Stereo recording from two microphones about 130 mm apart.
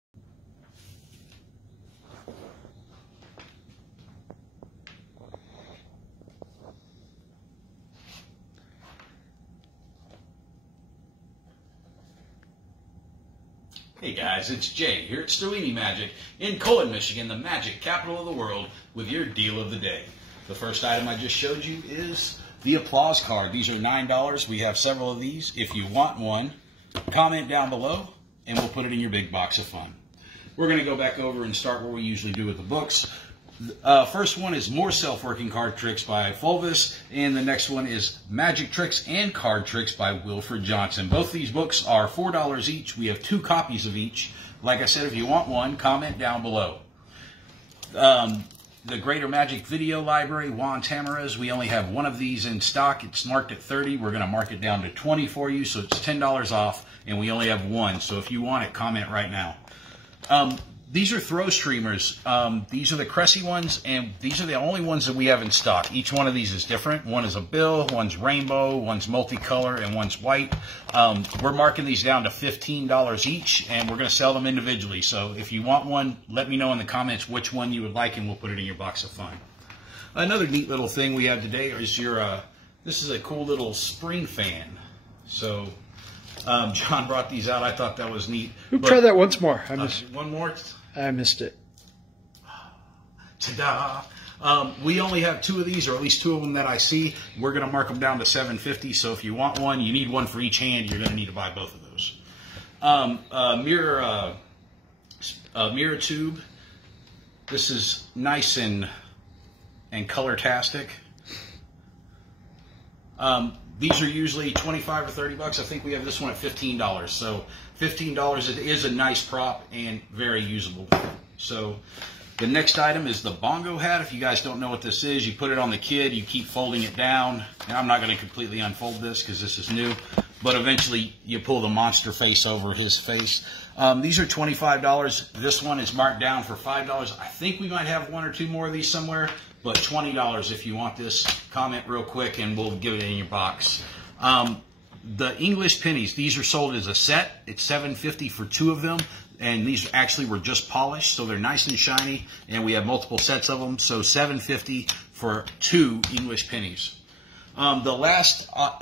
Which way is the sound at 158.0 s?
35° right (ahead or behind).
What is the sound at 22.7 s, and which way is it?
Speech, 30° right (ahead or behind).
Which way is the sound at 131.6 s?
25° right (ahead or behind).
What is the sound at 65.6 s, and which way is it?
Speech, 5° right (ahead or behind).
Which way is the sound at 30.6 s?
90° right.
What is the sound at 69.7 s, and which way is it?
Speech, 5° right (ahead or behind).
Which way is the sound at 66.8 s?
20° right (ahead or behind).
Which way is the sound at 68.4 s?
20° right (ahead or behind).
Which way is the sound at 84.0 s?
15° right (ahead or behind).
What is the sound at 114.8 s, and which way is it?
A man's voice, 20° right (ahead or behind).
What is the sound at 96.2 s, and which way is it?
Speech, 45° right (ahead or behind).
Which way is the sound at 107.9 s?
Centre (ahead or behind).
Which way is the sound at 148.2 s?
20° right (ahead or behind).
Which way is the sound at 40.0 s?
Centre (ahead or behind).